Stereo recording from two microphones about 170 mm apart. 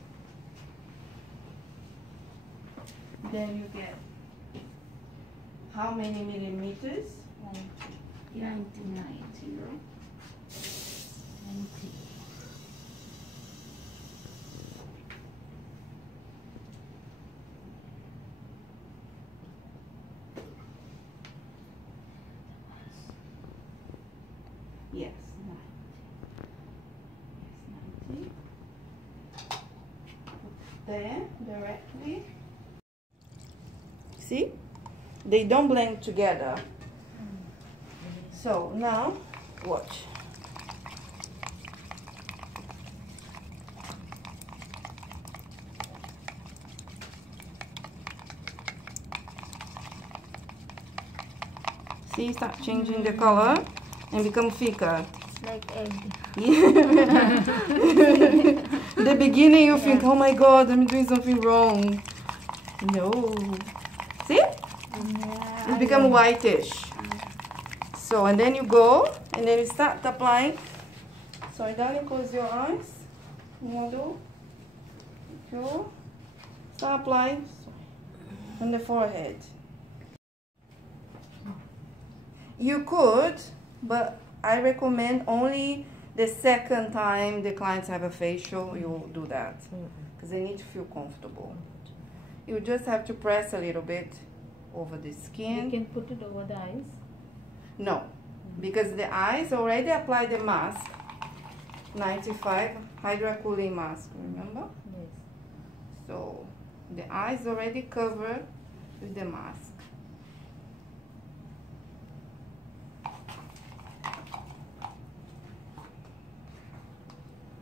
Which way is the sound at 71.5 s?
30° right (ahead or behind).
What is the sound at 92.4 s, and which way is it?
A woman's voice, 10° right (ahead or behind).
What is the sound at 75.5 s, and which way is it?
Speech, 40° right (ahead or behind).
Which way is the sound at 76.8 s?
35° right (ahead or behind).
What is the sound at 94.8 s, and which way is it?
A woman's voice, 5° right (ahead or behind).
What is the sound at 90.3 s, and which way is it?
A woman's voice, 15° right (ahead or behind).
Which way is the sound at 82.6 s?
20° right (ahead or behind).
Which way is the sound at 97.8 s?
5° right (ahead or behind).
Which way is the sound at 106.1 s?
5° right (ahead or behind).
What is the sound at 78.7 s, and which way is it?
Speech, 35° right (ahead or behind).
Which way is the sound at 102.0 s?
15° right (ahead or behind).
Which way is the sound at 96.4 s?
40° left (ahead or behind).